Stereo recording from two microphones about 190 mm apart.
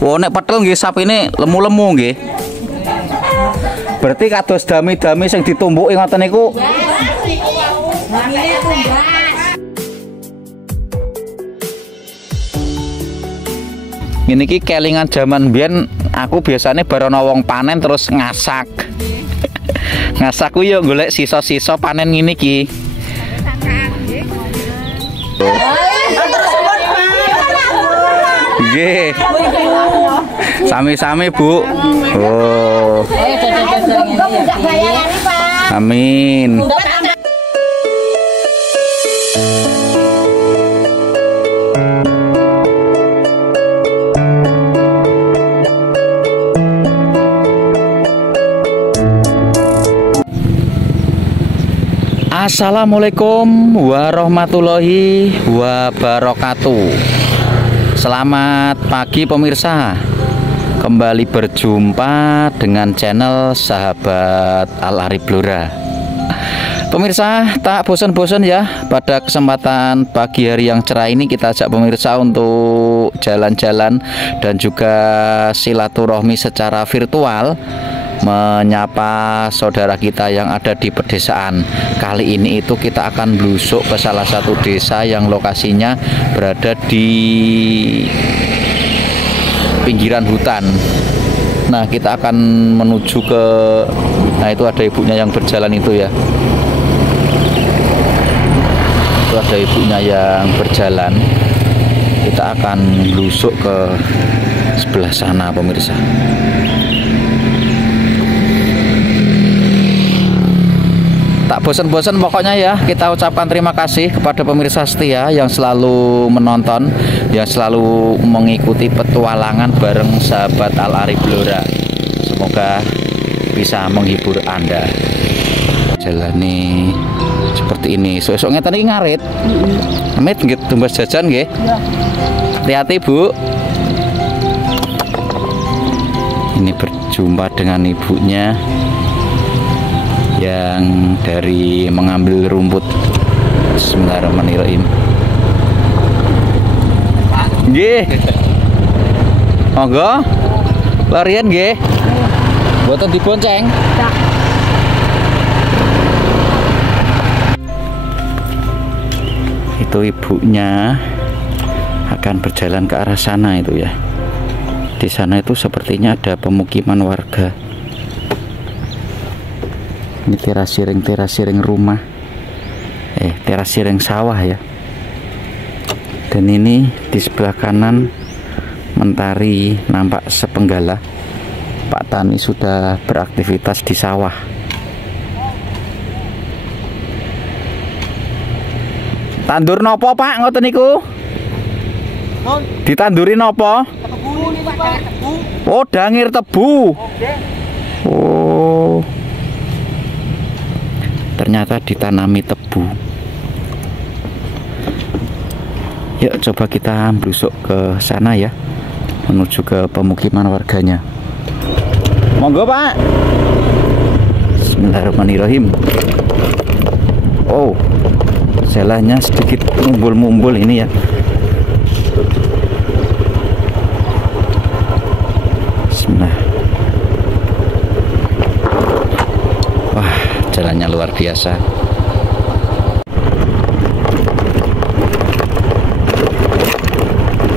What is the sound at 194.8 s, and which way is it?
Speech, 20° left (ahead or behind).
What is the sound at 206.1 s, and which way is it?
Speech, 5° left (ahead or behind).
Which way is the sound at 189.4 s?
15° left (ahead or behind).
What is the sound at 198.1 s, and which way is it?
Dog, centre (ahead or behind).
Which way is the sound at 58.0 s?
5° left (ahead or behind).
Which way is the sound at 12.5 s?
Centre (ahead or behind).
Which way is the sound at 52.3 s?
Centre (ahead or behind).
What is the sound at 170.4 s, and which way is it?
Speech, 20° left (ahead or behind).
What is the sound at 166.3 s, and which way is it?
Speech, 5° left (ahead or behind).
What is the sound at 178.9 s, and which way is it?
Speech, 10° left (ahead or behind).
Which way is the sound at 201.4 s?
Centre (ahead or behind).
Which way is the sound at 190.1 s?
10° left (ahead or behind).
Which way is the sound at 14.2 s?
Centre (ahead or behind).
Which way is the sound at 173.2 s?
5° left (ahead or behind).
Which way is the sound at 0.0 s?
Centre (ahead or behind).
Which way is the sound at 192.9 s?
10° left (ahead or behind).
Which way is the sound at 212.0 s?
30° left (ahead or behind).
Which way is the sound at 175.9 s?
10° left (ahead or behind).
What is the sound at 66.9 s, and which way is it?
Speech, 5° left (ahead or behind).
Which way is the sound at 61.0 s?
5° left (ahead or behind).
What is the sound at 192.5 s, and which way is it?
Speech, 25° left (ahead or behind).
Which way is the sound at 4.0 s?
10° left (ahead or behind).